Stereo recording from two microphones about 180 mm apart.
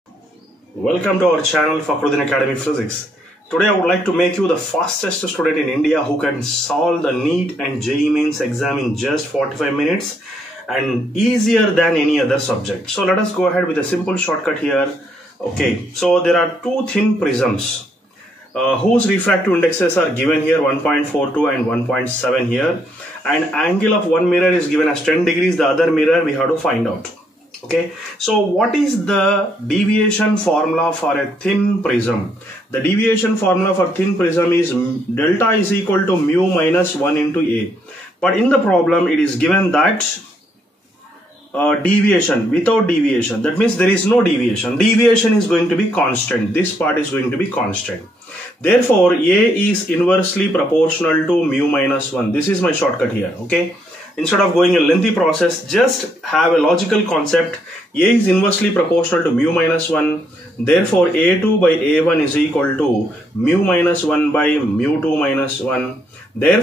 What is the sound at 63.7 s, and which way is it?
Speech, 10° left (ahead or behind).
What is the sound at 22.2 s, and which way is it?
Speech, 5° left (ahead or behind).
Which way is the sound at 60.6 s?
10° left (ahead or behind).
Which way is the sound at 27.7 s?
Centre (ahead or behind).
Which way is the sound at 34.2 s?
10° left (ahead or behind).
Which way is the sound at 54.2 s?
Centre (ahead or behind).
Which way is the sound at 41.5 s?
5° left (ahead or behind).